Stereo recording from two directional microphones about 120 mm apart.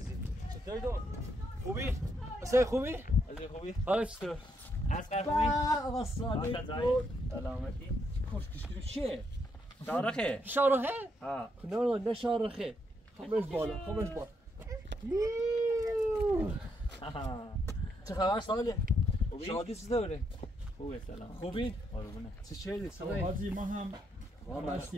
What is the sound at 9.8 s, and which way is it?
Speech, 10° left (ahead or behind).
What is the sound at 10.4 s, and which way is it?
Speech, 15° right (ahead or behind).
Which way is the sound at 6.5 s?
45° left (ahead or behind).